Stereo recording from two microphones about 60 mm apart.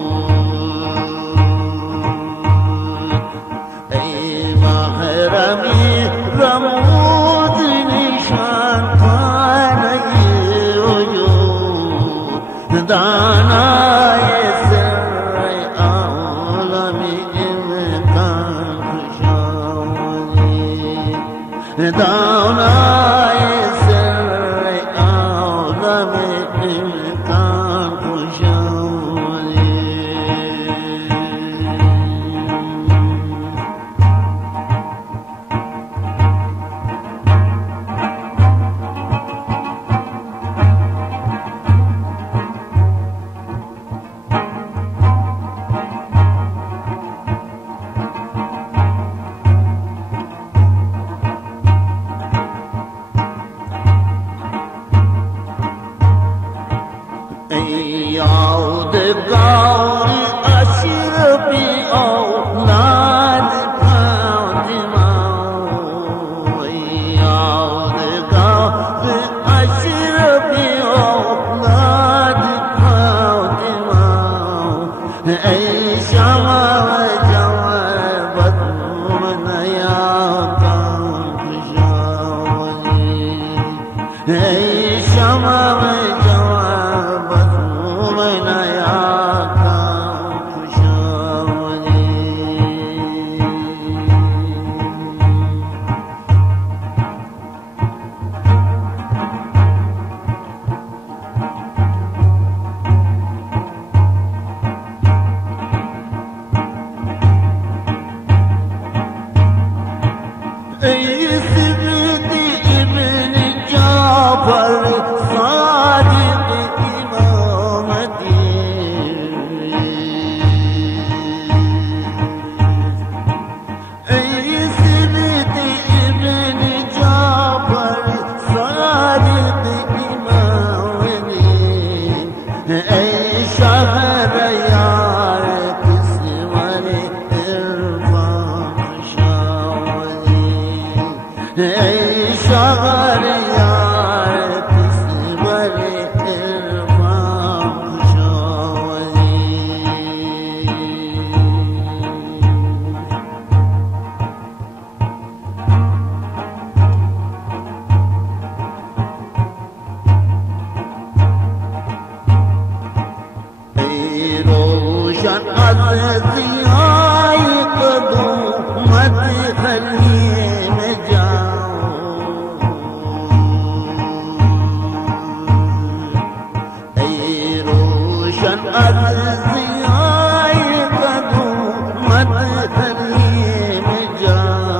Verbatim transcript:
ای محرمی رمود نشان خانه وجود دانای سر عالمی امکان خشاوندی دانای سر عالمی امکان خشاوندی ای یادگاری اشرفی اولاد فاطمه ای یادگاری اشرفی اولاد فاطمه ای شمع و جمع بدمن یادان خشاوندی ای شمع و ای سیدی ابن جعفر صادق امامتی ای سیدی ابن جعفر صادق امامتی ای شهر یار قسمت عرفان ای شهر یار قسمت عرفان خشاوندی ای روشن از ضیای قدومت حلیم از ضیای قدومت حلیم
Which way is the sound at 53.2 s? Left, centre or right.
Right.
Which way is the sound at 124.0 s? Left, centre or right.
Right.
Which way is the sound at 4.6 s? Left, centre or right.
Right.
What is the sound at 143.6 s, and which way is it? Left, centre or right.
Music, right.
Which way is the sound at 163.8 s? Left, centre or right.
Right.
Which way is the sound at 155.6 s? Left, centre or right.
Right.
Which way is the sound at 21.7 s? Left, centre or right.
Right.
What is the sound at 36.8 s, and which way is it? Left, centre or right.
Music, right.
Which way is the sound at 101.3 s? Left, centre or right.
Right.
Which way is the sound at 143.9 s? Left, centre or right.
Right.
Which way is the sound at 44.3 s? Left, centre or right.
Right.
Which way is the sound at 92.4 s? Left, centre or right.
Right.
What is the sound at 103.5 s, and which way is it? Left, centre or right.
Music, right.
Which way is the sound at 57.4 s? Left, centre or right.
Right.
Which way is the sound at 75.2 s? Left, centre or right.
Right.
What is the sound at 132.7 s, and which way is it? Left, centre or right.
Music, right.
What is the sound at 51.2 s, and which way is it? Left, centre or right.
Music, right.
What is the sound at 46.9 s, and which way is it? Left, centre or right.
Music, right.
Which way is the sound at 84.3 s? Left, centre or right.
Right.